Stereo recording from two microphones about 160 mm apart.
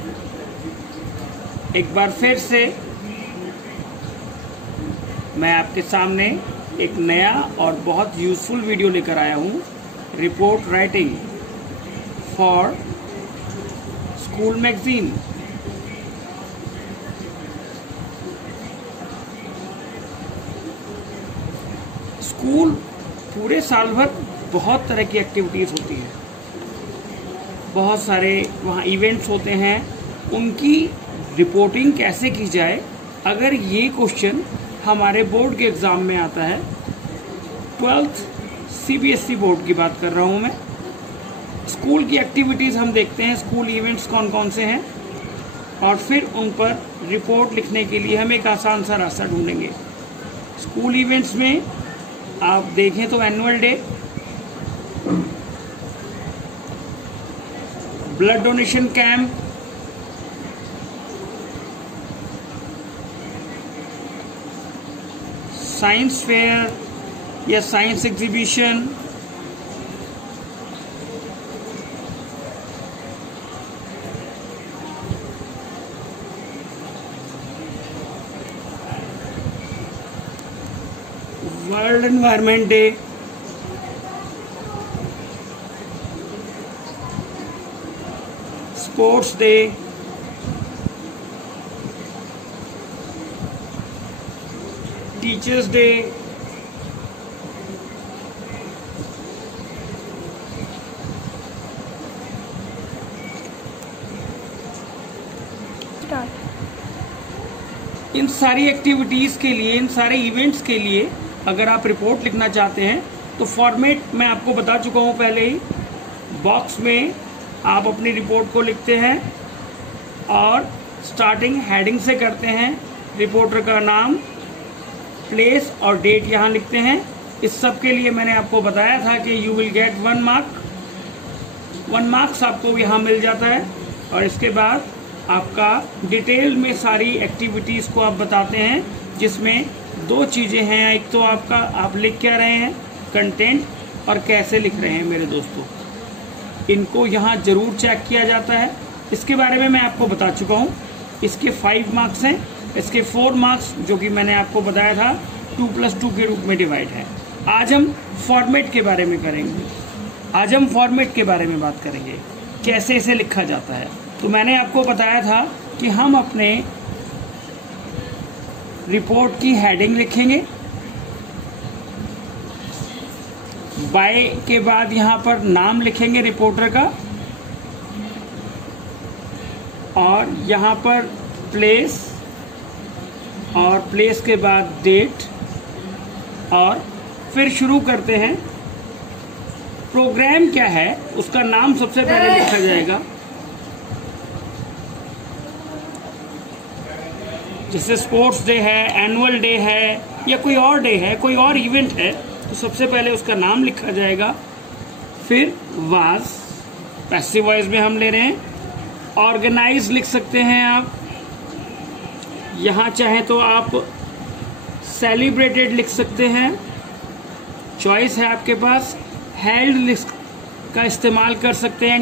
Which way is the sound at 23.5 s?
90° right.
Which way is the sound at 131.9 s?
90° right.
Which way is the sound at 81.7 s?
75° right (ahead or behind).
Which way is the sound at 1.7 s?
90° right.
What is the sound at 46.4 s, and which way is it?
Speech, 80° right.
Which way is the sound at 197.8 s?
90° right.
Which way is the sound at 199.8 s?
60° right (ahead or behind).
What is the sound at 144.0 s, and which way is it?
Speech, 90° right.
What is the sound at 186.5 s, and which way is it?
A woman's voice, 90° right.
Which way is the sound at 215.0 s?
75° right (ahead or behind).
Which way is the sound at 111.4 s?
90° right.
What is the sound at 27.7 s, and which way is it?
A man's voice, 90° right.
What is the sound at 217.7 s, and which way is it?
A woman's voice, 90° right.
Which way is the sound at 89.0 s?
80° right.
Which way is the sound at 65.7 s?
80° right.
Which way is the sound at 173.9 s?
80° right.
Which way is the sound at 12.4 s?
90° right.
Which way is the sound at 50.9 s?
75° right (ahead or behind).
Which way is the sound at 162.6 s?
75° right (ahead or behind).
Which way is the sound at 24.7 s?
75° right (ahead or behind).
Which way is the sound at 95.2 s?
90° right.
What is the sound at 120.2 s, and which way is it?
A man's voice, 90° right.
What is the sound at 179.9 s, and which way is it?
Speech, 90° right.